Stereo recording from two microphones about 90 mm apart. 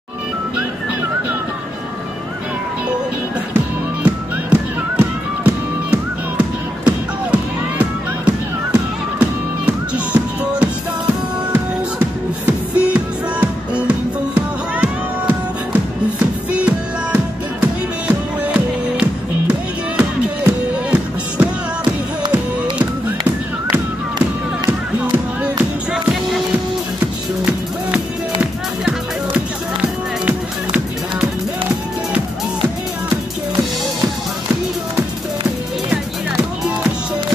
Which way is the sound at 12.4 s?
20° right (ahead or behind).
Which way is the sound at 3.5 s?
20° right (ahead or behind).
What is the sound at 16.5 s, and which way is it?
Music, 15° right (ahead or behind).